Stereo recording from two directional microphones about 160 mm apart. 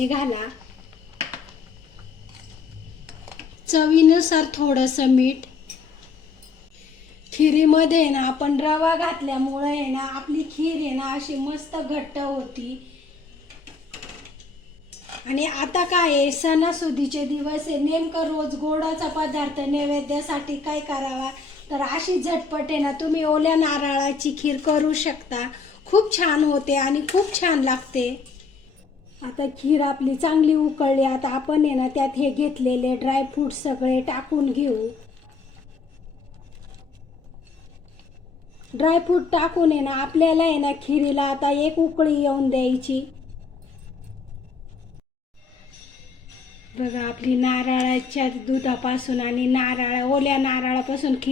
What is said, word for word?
घाला. चवीनुसार थोडंसं मीठ. खिरीमध्ये ना आपण रवा घातल्यामुळे आहे ना आपली खीर आहे ना अशी मस्त घट्ट होती. आणि आता काय आहे, सणासुदीचे दिवस आहे, नेमकं रोज गोडाचा पदार्थ नैवेद्यासाठी काय करावा, तर अशी झटपट आहे ना तुम्ही ओल्या नारळाची खीर करू शकता. खूप छान होते आणि खूप छान लागते. आता खीर आपली चांगली उकळली. आता आपण आहे ना त्यात हे घेतलेले ड्रायफ्रूट सगळे टाकून घेऊ. ड्रायफ्रूट टाकून आहे ना आपल्याला आहे ना खिरीला आता एक उकळी येऊन द्यायची. बघा आपली नारळाच्या दुधापासून आणि नारळ ओल्या नारळापासून खीर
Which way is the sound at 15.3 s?
45° left (ahead or behind).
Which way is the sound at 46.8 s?
45° left (ahead or behind).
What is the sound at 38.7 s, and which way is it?
Speech, 40° left (ahead or behind).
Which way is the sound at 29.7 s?
40° left (ahead or behind).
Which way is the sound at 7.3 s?
50° left (ahead or behind).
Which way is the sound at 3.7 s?
60° left (ahead or behind).